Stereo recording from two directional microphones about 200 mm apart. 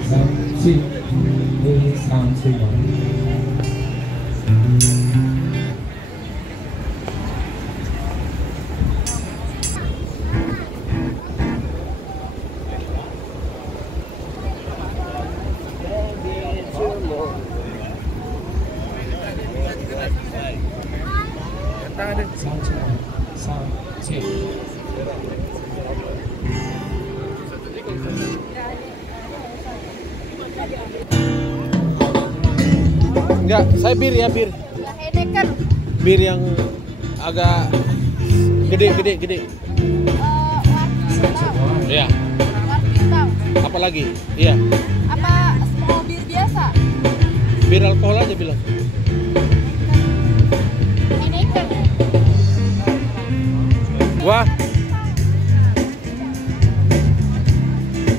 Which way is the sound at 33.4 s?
25° left (ahead or behind).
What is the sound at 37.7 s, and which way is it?
Music, 30° right (ahead or behind).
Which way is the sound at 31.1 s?
30° left (ahead or behind).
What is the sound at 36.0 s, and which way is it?
Speech, 35° left (ahead or behind).